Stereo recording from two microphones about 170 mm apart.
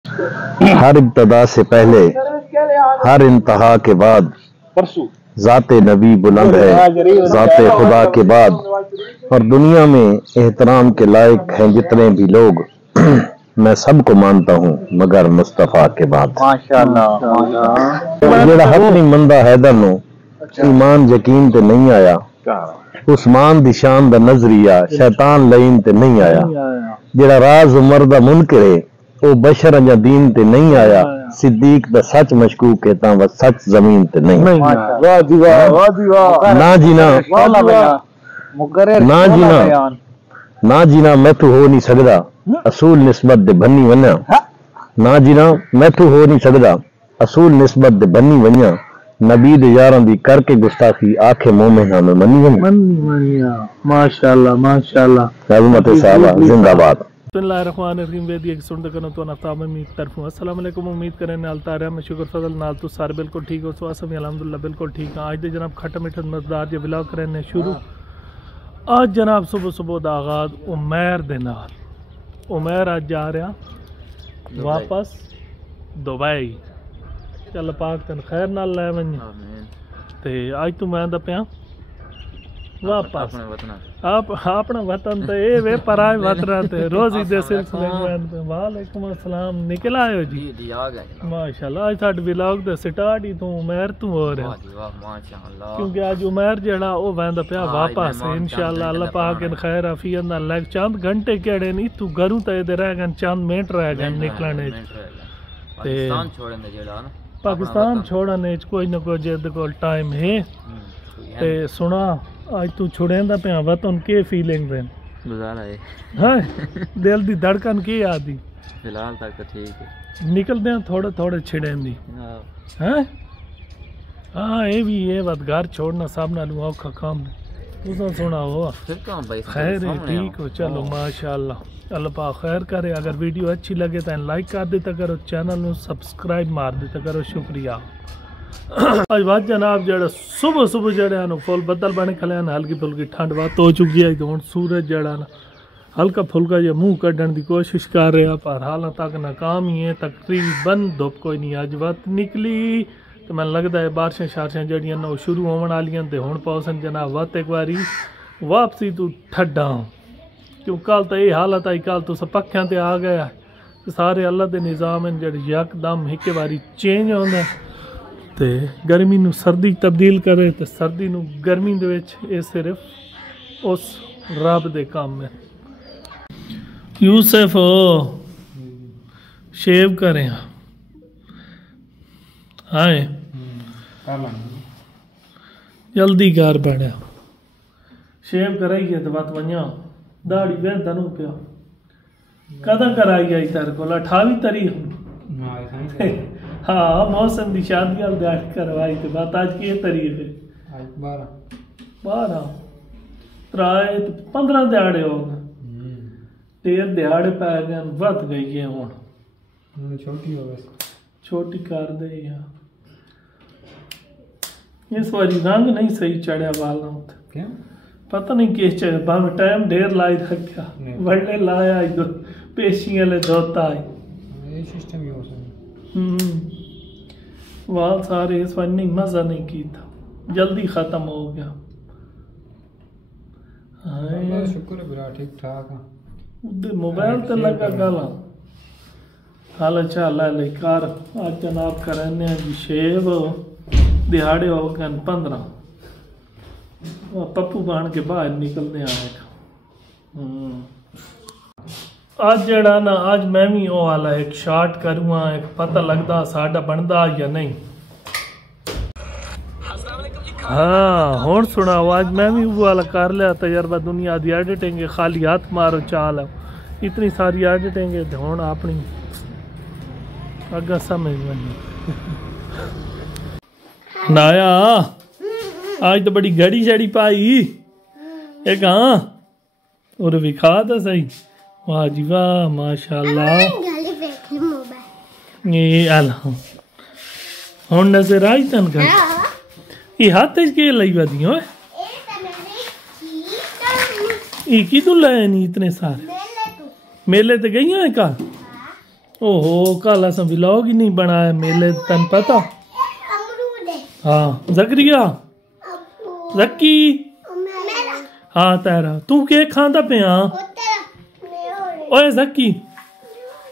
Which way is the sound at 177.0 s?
5° right (ahead or behind).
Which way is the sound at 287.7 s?
5° left (ahead or behind).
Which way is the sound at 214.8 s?
10° right (ahead or behind).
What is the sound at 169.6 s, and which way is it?
Speech, 30° right (ahead or behind).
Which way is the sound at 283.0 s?
20° right (ahead or behind).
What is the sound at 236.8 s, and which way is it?
Speech, 10° right (ahead or behind).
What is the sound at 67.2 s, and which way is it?
A man's voice, 10° right (ahead or behind).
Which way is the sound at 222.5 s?
10° right (ahead or behind).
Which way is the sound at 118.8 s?
20° right (ahead or behind).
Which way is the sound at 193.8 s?
5° right (ahead or behind).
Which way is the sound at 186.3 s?
45° right (ahead or behind).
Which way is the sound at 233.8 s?
Centre (ahead or behind).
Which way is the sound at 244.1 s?
10° right (ahead or behind).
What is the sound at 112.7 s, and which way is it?
Speech, 35° left (ahead or behind).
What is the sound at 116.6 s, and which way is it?
Speech, centre (ahead or behind).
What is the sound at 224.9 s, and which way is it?
Speech, 55° right (ahead or behind).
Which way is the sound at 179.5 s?
10° right (ahead or behind).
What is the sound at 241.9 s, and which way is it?
Speech, 5° right (ahead or behind).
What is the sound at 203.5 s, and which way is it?
Speech, centre (ahead or behind).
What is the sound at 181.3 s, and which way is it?
Music, 5° right (ahead or behind).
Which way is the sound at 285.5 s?
5° right (ahead or behind).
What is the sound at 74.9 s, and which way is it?
Speech, centre (ahead or behind).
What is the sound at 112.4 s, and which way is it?
Speech, 25° left (ahead or behind).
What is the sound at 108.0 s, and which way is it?
Speech, 5° right (ahead or behind).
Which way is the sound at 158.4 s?
5° right (ahead or behind).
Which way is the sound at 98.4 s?
Centre (ahead or behind).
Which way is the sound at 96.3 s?
Centre (ahead or behind).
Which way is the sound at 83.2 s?
20° right (ahead or behind).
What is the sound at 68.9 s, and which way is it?
A man's voice, 10° right (ahead or behind).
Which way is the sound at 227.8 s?
5° right (ahead or behind).